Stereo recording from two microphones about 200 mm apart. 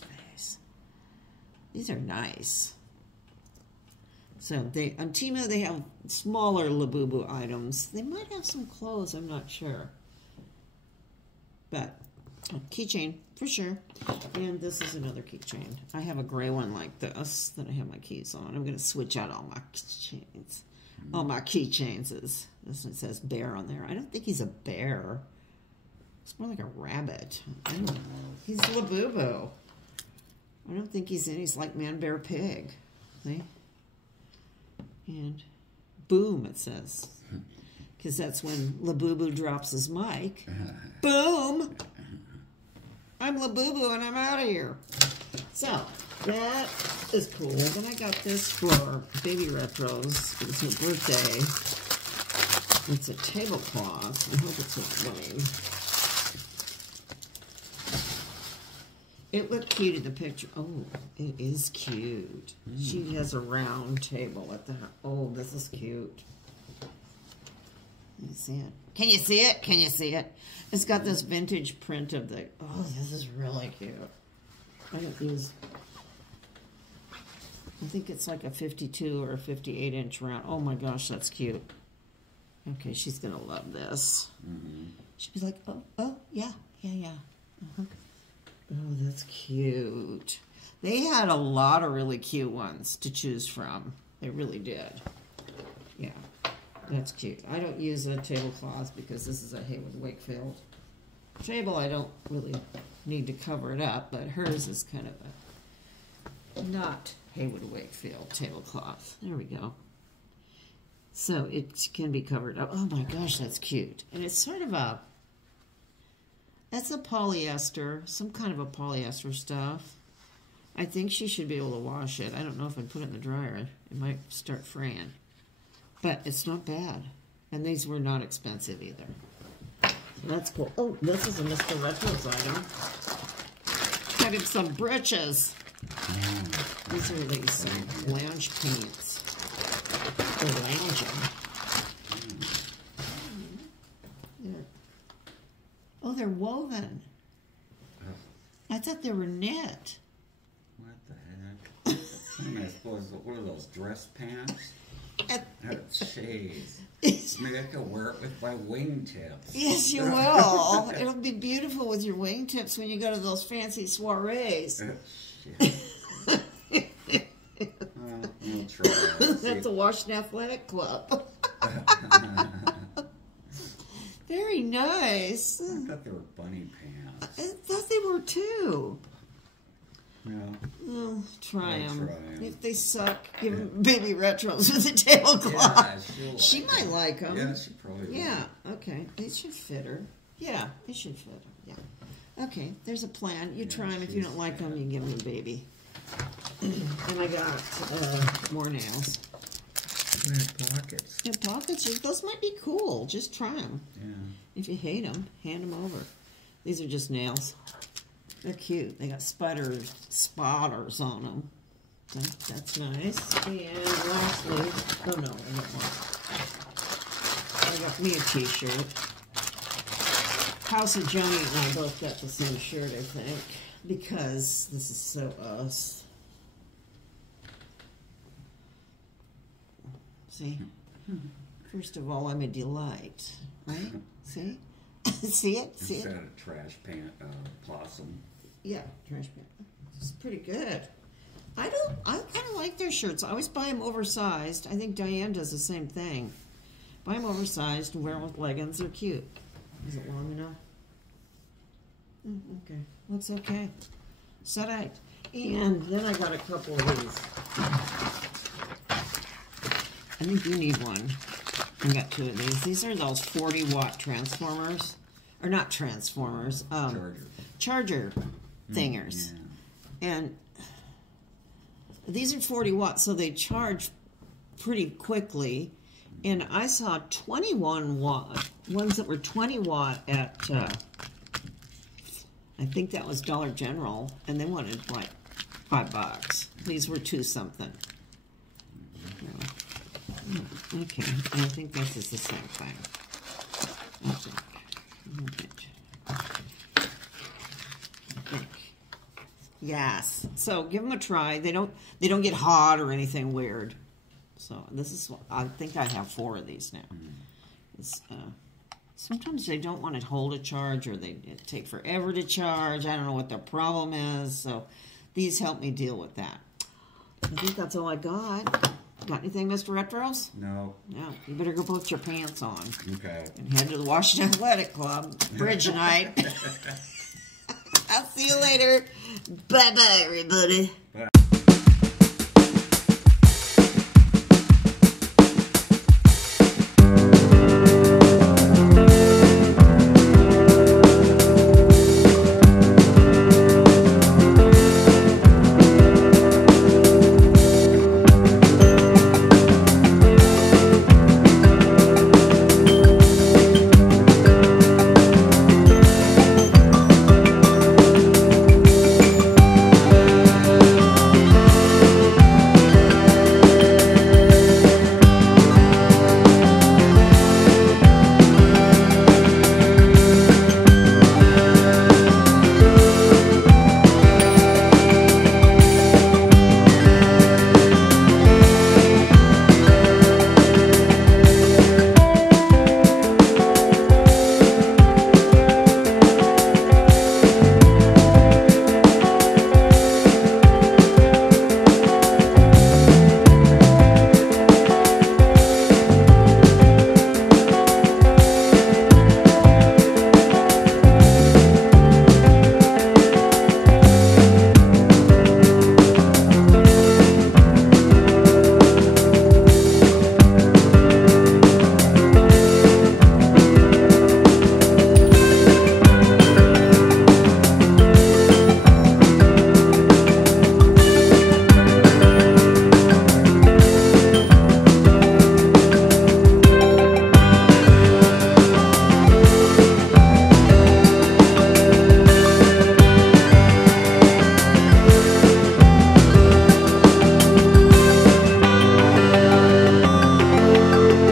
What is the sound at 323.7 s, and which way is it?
Speech, 35° left (ahead or behind).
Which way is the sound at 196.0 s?
10° left (ahead or behind).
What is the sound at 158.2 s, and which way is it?
Speech, 60° right (ahead or behind).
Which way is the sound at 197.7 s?
15° left (ahead or behind).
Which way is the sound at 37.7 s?
40° left (ahead or behind).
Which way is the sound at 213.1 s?
15° left (ahead or behind).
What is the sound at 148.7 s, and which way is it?
A woman's voice, 35° left (ahead or behind).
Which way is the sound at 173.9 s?
35° left (ahead or behind).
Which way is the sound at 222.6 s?
40° left (ahead or behind).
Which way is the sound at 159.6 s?
35° left (ahead or behind).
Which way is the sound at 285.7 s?
35° left (ahead or behind).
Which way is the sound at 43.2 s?
40° left (ahead or behind).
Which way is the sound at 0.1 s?
45° left (ahead or behind).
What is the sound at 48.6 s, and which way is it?
Speech, 35° left (ahead or behind).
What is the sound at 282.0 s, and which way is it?
Speech, 35° left (ahead or behind).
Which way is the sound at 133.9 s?
5° right (ahead or behind).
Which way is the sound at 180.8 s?
35° left (ahead or behind).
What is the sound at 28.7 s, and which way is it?
Speech, 45° left (ahead or behind).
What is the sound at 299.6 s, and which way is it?
Speech, 40° left (ahead or behind).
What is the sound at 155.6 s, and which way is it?
Speech, 65° right (ahead or behind).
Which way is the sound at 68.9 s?
40° left (ahead or behind).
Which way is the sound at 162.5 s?
35° left (ahead or behind).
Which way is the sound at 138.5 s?
20° left (ahead or behind).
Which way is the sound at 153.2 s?
60° right (ahead or behind).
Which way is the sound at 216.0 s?
20° left (ahead or behind).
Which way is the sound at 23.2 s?
35° left (ahead or behind).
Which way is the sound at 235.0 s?
35° left (ahead or behind).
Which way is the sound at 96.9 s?
40° left (ahead or behind).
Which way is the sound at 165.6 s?
30° left (ahead or behind).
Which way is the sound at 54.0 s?
25° left (ahead or behind).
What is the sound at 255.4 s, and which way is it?
Pigeon, 35° left (ahead or behind).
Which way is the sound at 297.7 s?
5° left (ahead or behind).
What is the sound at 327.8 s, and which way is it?
Speech, 35° left (ahead or behind).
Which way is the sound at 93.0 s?
35° left (ahead or behind).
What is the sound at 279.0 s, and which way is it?
Speech, 30° left (ahead or behind).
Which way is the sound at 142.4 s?
25° left (ahead or behind).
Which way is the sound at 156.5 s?
40° left (ahead or behind).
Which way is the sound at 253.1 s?
40° left (ahead or behind).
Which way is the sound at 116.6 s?
35° left (ahead or behind).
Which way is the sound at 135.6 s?
Centre (ahead or behind).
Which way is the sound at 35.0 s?
35° left (ahead or behind).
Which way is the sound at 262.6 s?
40° left (ahead or behind).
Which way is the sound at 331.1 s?
Centre (ahead or behind).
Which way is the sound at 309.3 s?
35° left (ahead or behind).